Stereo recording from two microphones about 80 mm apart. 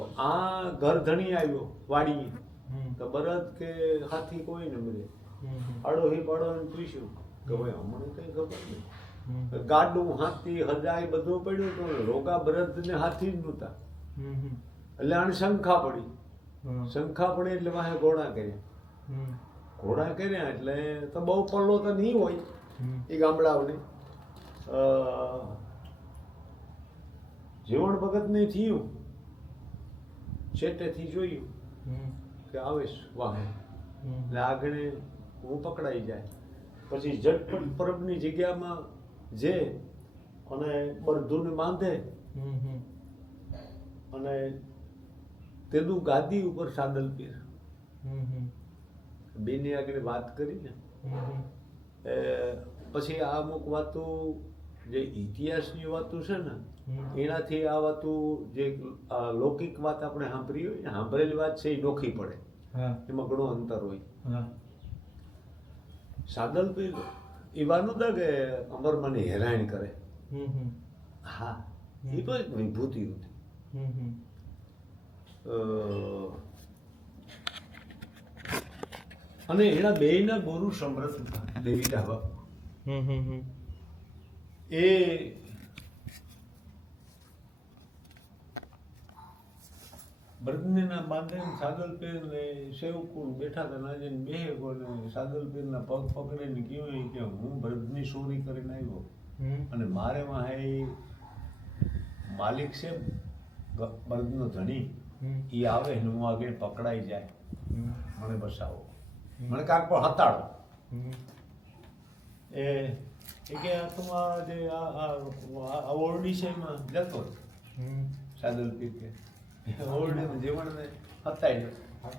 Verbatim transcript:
આ ઘર ધણી આવ્યો વાડીએ તો બળદ કે હાથી કોઈ ન મળે. અડોહી પડોને પૂછ્યું કે ભાઈ અમને કઈ ખબર નહીં. ગાડું હાથી હજાય બધું પડ્યું તો રોગા બળદ ને હાથી જ નહોતા. એટલે આને શંખા પડી. શંખા પડી એટલે વાહે ઘોડા કર્યા. ઘોડા કર્યા એટલે તો બહુ પલ્લો તો નહીં હોય એ ગામડાઓને. જીવણ ભગત ને થયું છેટેથી જોયું કે આવે વાહે એટલે આગળ હું પકડાઈ જાય. પછી ઝટપટ પરબની જગ્યામાં જે અને બરધુને બાંધે અને તેનું ગાદી ઉપર સાદલ પીર બેની આગળ વાત કરી ને પછી આ અમુક વાતો જે ઇતિહાસની વાતો છે ને એનાથી આ વાતો જે લૌકિક વાત આપણે સાંભળી હોય ને સાંભળેલી વાત છે એ નોખી પડે. એમાં ઘણો અંતર હોય. સાદલ પીર એવા નહોતા કે અમર મને હેરાન કરે. હા એ તો એક વિભૂતિ હતી. અને એના બે ના ગુરુ સમર્થ હતા દેવી ડાબા. એ બળદને ના બાંધે સાદલ પીર ને સેવકુળ બેઠા હતા નાજે બે કોને સાદલ પીર ના પગ પકડીને કહ્યું કે હું બળદની ચોરી કરીને આવ્યો અને મારે વાહે માલિક છે બળદનો ધણી એ આવે ને હું આગળ પકડાઈ જાય મને બસાવો મને કાંક પણ હતાડો. એ કે તમારા જે આ ઓરડી છે એમાં જતો સાદલ પીર કે ઓરડીમાં જીવણને હતાઈ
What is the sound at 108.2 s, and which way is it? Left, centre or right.
A man's voice, centre.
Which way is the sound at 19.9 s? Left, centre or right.
Centre.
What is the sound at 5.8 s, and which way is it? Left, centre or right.
Speech, centre.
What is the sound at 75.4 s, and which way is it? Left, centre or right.
A man's voice, centre.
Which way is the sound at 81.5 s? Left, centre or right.
Centre.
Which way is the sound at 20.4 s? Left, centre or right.
Centre.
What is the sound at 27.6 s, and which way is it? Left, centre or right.
Speech, centre.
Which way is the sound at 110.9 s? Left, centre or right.
Right.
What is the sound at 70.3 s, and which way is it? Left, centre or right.
A man's voice, centre.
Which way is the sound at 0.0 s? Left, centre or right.
Centre.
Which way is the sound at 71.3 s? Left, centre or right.
Centre.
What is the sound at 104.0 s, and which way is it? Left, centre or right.
Speech, centre.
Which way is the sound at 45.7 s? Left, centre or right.
Centre.